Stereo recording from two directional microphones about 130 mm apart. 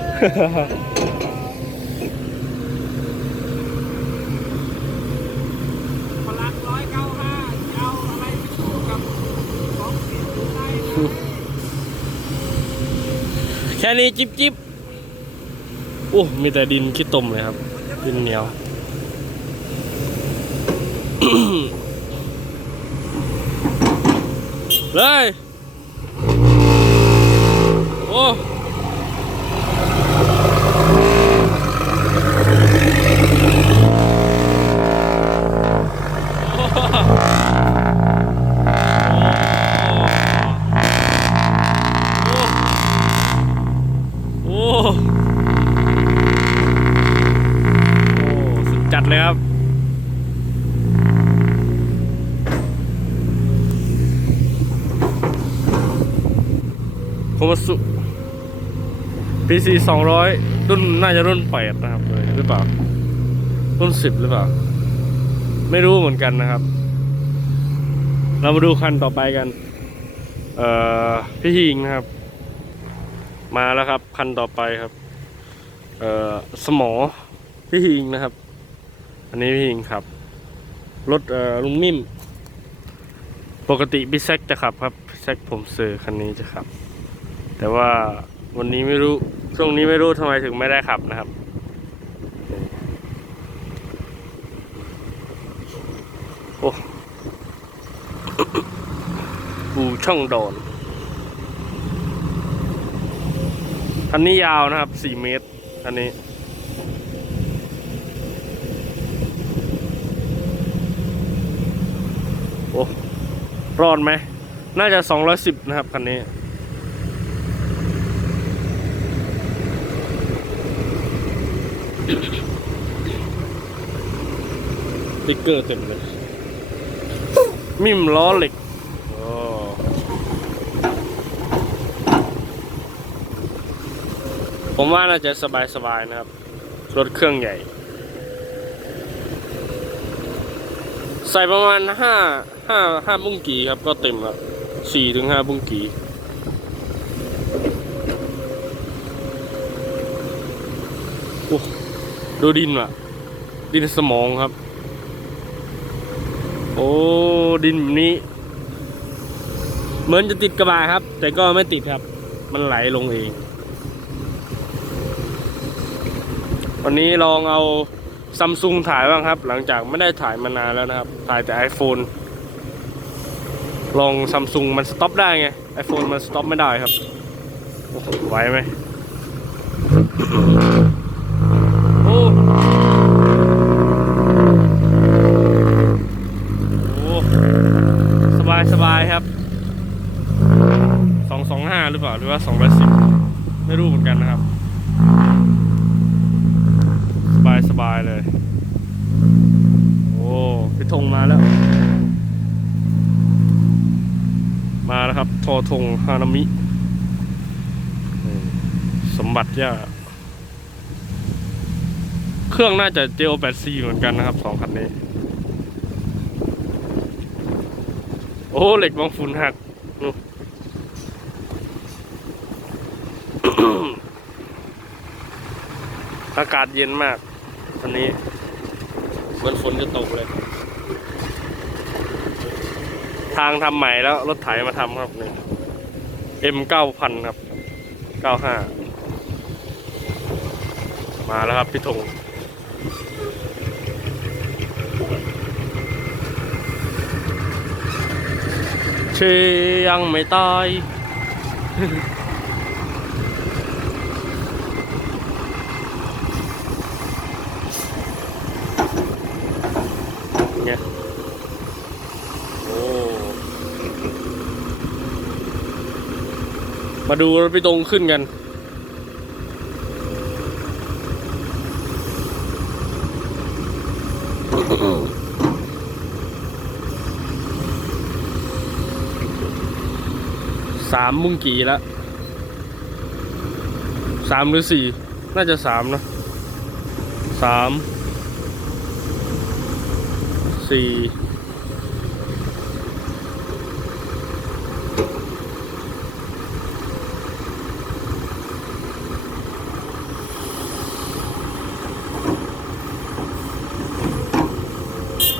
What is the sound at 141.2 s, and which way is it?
Speech, 40° right (ahead or behind).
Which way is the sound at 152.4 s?
40° right (ahead or behind).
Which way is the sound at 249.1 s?
25° right (ahead or behind).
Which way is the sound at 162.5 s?
35° right (ahead or behind).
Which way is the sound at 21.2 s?
60° right (ahead or behind).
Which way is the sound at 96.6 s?
20° right (ahead or behind).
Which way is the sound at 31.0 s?
35° right (ahead or behind).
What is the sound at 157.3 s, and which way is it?
Mantra, 20° right (ahead or behind).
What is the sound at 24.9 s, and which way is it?
Speech, 50° right (ahead or behind).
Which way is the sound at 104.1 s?
20° right (ahead or behind).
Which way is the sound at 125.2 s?
50° right (ahead or behind).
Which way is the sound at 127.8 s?
20° right (ahead or behind).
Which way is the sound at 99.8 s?
25° right (ahead or behind).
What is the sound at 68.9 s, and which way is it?
Speech, 25° left (ahead or behind).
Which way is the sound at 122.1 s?
5° right (ahead or behind).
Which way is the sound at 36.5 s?
5° right (ahead or behind).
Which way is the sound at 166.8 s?
25° right (ahead or behind).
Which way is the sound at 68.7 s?
10° left (ahead or behind).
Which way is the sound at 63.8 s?
30° right (ahead or behind).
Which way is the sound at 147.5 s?
25° right (ahead or behind).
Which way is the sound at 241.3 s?
Centre (ahead or behind).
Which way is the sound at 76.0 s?
5° right (ahead or behind).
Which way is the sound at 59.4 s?
20° right (ahead or behind).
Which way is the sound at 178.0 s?
20° right (ahead or behind).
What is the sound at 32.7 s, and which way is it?
Vehicle, centre (ahead or behind).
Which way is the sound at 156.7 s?
45° right (ahead or behind).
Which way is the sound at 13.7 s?
50° right (ahead or behind).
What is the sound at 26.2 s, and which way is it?
Vehicle, 30° right (ahead or behind).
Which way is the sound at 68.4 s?
5° right (ahead or behind).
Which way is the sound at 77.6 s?
30° right (ahead or behind).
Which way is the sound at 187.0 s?
15° right (ahead or behind).